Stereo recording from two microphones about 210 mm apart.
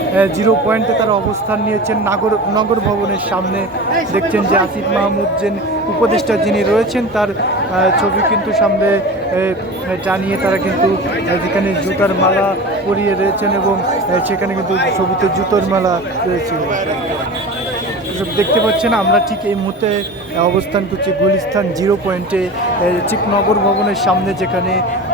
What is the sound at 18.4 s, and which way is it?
Speech, 5° right (ahead or behind).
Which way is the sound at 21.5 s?
15° right (ahead or behind).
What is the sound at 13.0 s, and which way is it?
A man's voice, 10° right (ahead or behind).